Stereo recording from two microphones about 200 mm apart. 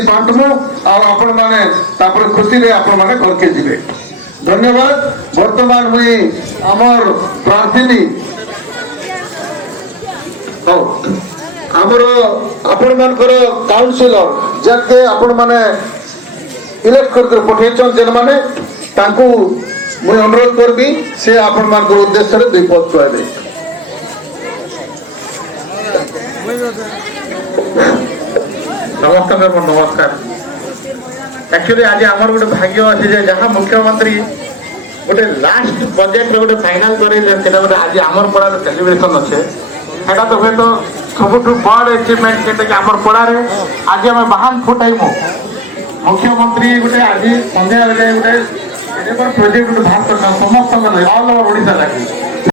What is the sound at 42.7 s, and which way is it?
A man's voice, 5° right (ahead or behind).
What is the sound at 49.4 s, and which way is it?
A man's voice, 55° right (ahead or behind).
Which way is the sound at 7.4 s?
55° right (ahead or behind).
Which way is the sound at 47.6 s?
50° right (ahead or behind).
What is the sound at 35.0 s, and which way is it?
A man's voice, 45° left (ahead or behind).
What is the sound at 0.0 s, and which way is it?
A man's voice, 55° right (ahead or behind).